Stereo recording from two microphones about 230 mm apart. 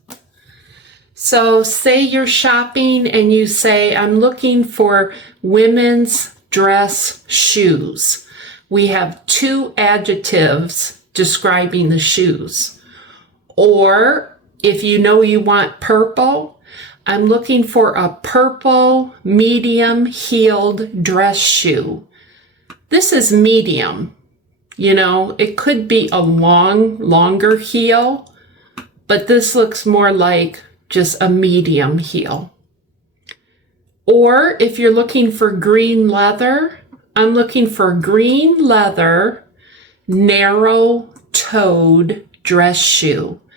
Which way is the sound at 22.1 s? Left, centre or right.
Right.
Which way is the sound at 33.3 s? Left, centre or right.
Right.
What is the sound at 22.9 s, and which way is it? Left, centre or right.
A woman's voice, right.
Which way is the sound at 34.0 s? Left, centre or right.
Right.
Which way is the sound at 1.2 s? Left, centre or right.
Right.